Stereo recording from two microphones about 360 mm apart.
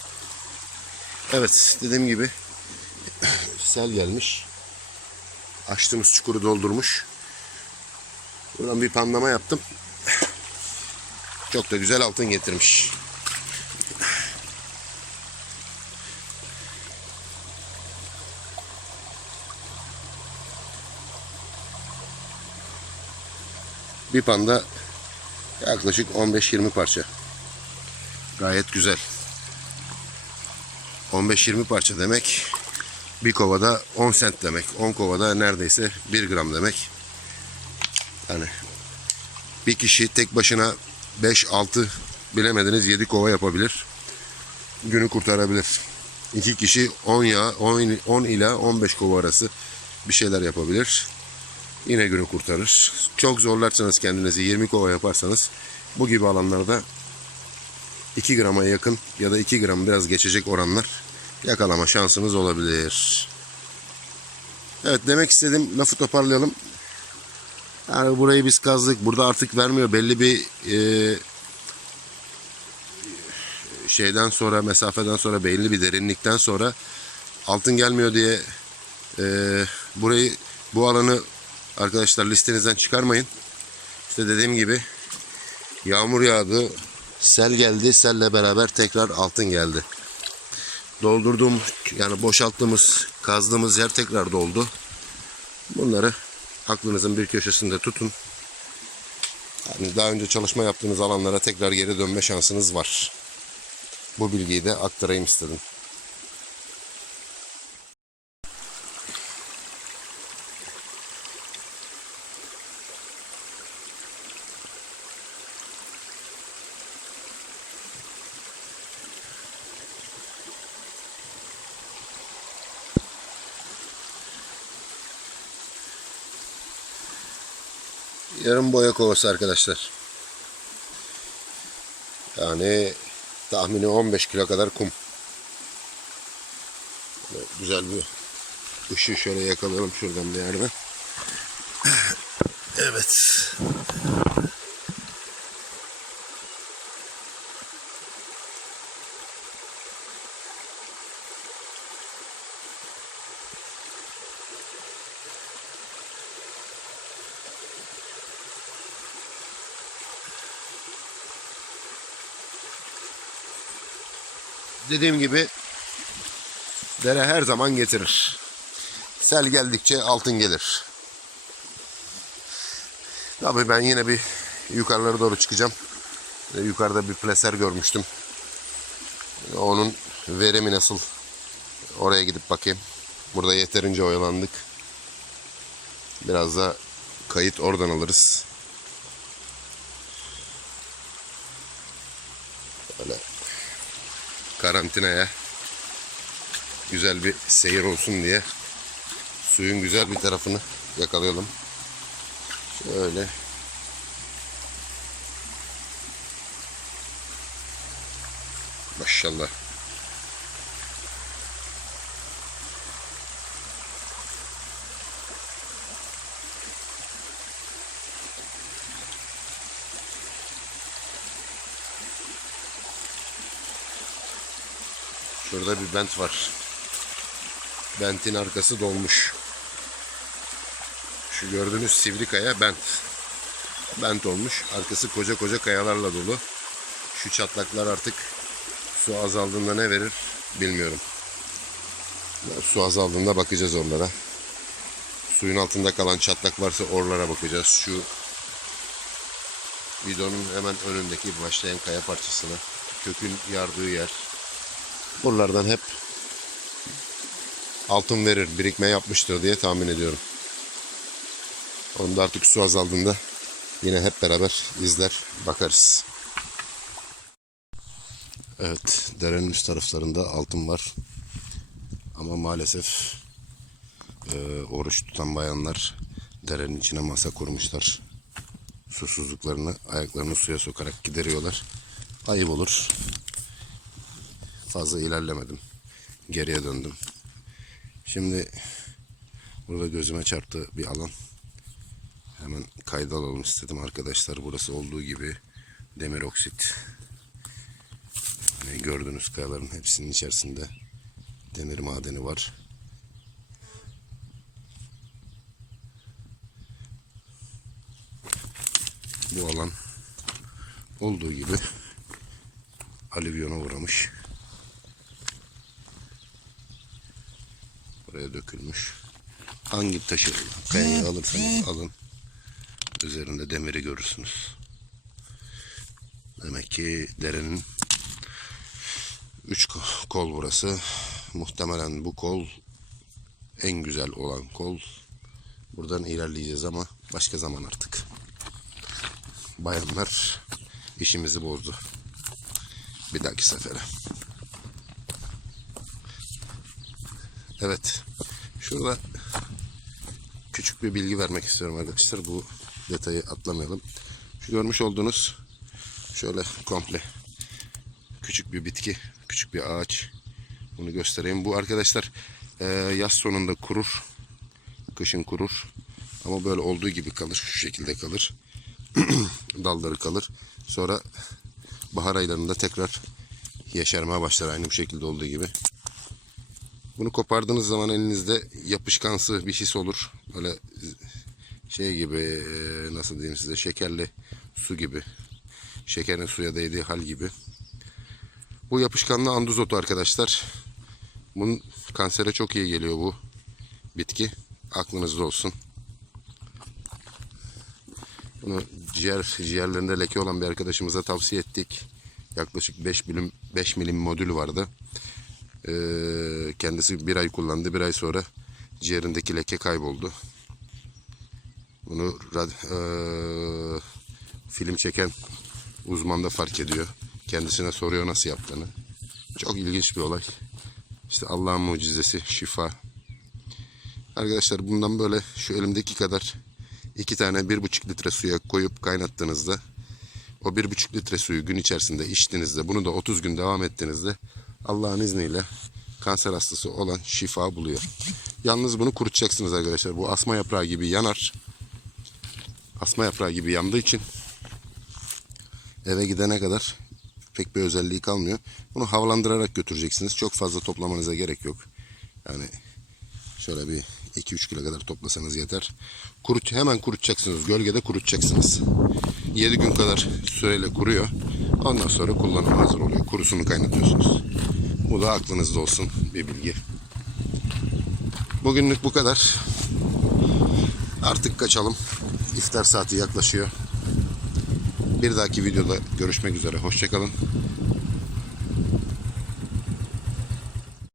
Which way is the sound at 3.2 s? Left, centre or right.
Centre.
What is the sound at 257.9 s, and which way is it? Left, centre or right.
Speech, centre.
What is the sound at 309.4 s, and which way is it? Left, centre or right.
Speech, centre.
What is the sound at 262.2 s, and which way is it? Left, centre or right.
Speech, centre.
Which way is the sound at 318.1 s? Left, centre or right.
Centre.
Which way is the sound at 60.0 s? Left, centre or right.
Centre.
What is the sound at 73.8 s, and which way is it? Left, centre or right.
Speech, centre.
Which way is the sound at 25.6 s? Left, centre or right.
Centre.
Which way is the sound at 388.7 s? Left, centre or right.
Centre.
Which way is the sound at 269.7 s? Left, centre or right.
Left.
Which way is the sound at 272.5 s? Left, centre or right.
Centre.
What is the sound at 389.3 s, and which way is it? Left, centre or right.
Speech, centre.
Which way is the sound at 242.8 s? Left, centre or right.
Centre.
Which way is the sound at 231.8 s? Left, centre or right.
Centre.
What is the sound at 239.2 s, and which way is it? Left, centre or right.
Speech, centre.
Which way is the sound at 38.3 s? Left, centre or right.
Centre.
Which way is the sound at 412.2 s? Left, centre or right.
Centre.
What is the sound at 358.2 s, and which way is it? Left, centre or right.
Speech, centre.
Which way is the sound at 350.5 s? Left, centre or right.
Centre.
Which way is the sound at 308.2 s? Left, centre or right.
Centre.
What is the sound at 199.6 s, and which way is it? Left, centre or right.
Speech, centre.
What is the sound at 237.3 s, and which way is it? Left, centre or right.
Speech, centre.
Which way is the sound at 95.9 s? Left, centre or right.
Centre.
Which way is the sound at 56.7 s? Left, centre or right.
Centre.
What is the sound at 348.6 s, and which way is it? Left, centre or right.
Dog, centre.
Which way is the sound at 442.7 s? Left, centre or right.
Centre.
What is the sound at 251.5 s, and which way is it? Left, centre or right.
Speech, centre.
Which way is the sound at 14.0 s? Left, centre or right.
Centre.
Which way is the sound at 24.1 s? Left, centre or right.
Centre.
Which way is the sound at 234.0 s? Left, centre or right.
Centre.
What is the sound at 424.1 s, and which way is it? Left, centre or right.
Speech, centre.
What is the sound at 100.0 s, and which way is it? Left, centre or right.
Speech, centre.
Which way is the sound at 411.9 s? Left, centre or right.
Centre.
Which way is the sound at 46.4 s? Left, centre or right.
Centre.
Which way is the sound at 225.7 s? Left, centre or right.
Centre.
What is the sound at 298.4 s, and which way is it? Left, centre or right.
Speech, centre.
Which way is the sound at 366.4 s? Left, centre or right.
Centre.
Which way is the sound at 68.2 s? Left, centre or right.
Centre.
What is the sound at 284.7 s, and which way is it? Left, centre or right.
Speech, centre.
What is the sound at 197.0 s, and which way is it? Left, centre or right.
Speech, centre.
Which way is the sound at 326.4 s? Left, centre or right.
Centre.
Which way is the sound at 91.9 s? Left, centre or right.
Centre.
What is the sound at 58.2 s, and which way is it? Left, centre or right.
Speech, centre.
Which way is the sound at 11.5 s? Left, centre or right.
Centre.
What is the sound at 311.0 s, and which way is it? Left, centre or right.
Speech, centre.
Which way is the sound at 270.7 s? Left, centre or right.
Centre.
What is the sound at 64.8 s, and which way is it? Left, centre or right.
A man's voice, centre.